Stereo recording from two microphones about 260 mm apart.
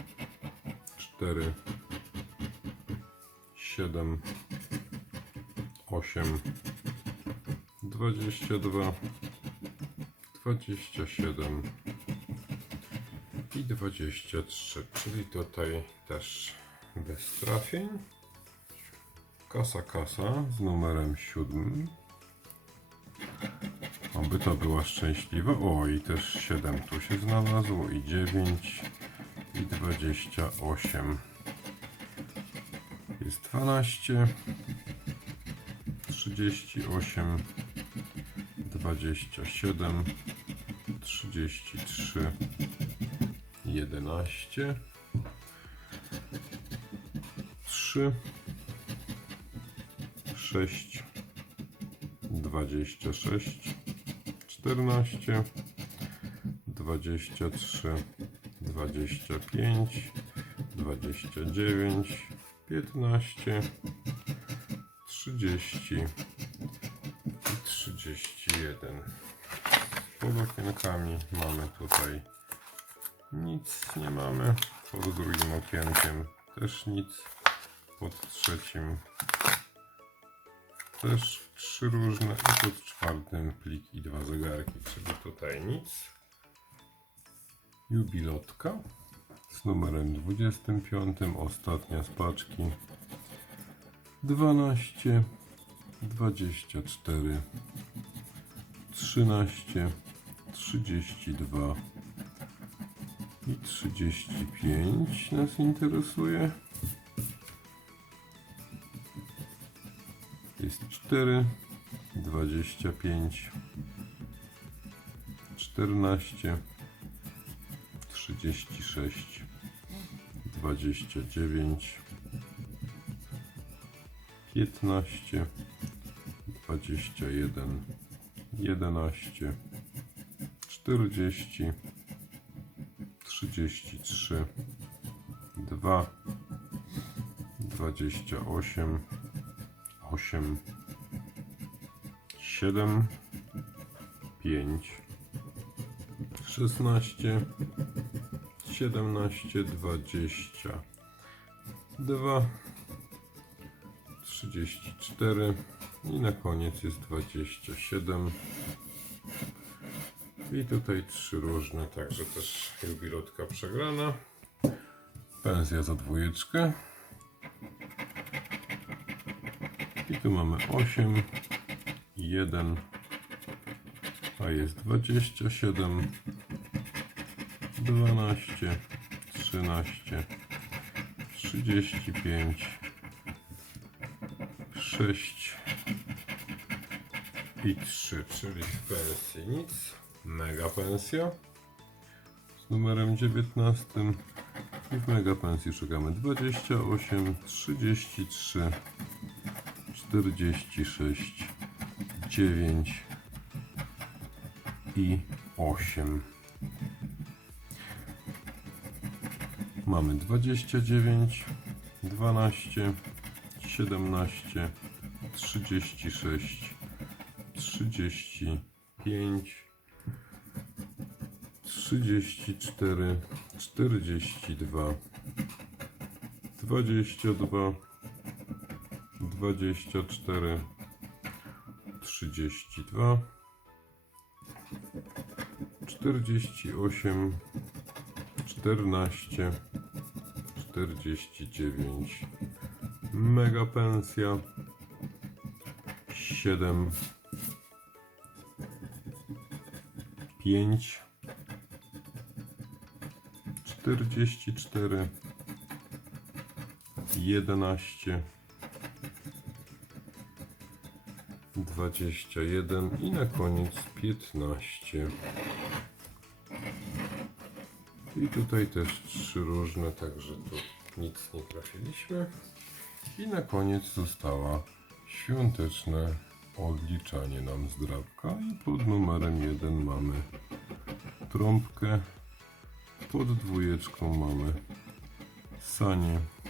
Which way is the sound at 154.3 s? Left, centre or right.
Centre.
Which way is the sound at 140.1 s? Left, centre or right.
Centre.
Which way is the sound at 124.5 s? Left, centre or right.
Centre.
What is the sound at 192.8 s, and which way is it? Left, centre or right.
Speech, centre.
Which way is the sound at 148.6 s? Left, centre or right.
Centre.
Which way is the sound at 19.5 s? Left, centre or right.
Centre.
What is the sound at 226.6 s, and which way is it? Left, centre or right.
Speech, centre.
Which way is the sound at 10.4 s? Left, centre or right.
Centre.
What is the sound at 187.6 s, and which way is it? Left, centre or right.
Speech, centre.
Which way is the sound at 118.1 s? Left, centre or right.
Centre.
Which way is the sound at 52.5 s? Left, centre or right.
Centre.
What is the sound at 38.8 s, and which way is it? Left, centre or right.
Speech, centre.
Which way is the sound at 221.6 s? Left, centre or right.
Centre.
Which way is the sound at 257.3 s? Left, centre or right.
Centre.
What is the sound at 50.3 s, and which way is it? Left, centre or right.
Speech, centre.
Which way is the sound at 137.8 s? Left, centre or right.
Centre.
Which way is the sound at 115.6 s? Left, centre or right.
Centre.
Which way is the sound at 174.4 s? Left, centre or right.
Centre.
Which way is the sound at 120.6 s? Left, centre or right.
Centre.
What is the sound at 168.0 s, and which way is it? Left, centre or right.
Scratch, centre.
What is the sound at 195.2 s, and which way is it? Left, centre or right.
Speech, centre.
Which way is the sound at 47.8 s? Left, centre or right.
Centre.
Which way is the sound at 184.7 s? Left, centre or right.
Centre.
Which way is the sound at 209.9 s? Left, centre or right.
Centre.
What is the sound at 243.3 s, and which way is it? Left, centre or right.
Speech, centre.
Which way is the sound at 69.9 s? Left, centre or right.
Centre.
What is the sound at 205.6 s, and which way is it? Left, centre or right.
Speech, centre.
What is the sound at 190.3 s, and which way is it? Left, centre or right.
Speech, centre.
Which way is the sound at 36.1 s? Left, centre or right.
Centre.